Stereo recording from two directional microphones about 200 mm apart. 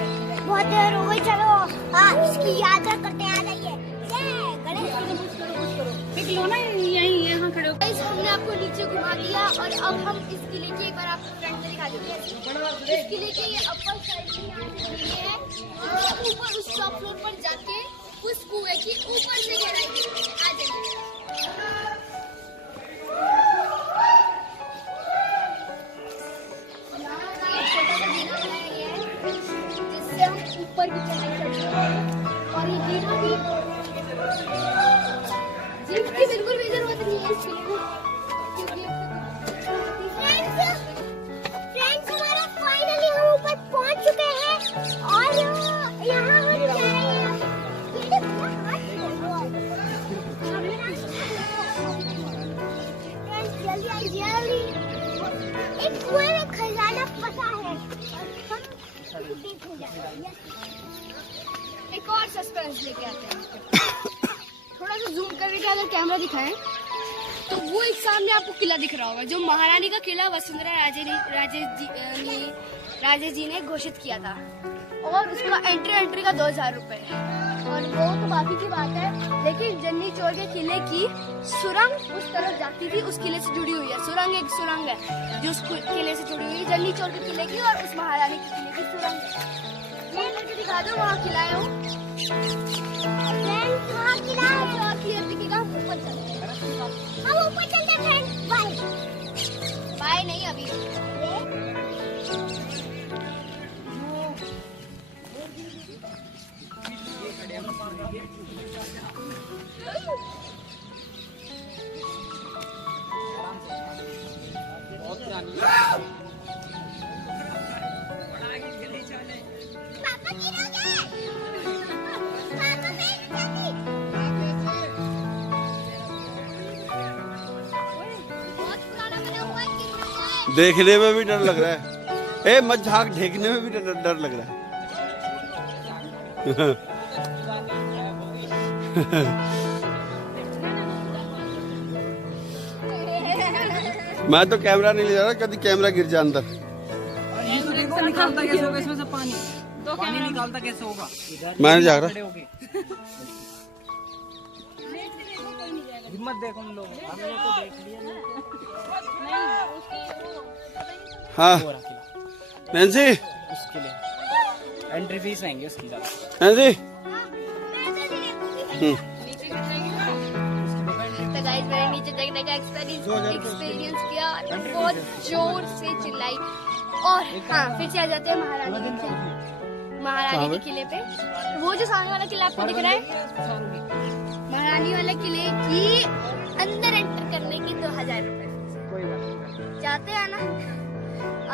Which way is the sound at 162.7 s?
5° left (ahead or behind).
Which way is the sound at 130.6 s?
Centre (ahead or behind).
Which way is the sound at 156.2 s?
10° left (ahead or behind).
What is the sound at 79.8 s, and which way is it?
Speech, 15° right (ahead or behind).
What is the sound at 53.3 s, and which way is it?
Music, 10° right (ahead or behind).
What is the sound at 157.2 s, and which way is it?
Speech, 35° right (ahead or behind).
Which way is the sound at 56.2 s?
10° right (ahead or behind).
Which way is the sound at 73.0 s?
30° right (ahead or behind).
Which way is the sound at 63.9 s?
15° left (ahead or behind).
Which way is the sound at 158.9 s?
50° right (ahead or behind).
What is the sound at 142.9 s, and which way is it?
Music, 25° right (ahead or behind).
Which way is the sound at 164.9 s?
10° left (ahead or behind).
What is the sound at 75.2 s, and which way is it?
Speech, 25° right (ahead or behind).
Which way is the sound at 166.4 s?
10° right (ahead or behind).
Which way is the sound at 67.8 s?
20° right (ahead or behind).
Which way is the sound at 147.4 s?
25° right (ahead or behind).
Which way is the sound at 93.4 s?
Centre (ahead or behind).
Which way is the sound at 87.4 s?
25° right (ahead or behind).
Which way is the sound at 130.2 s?
20° right (ahead or behind).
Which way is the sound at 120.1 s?
10° right (ahead or behind).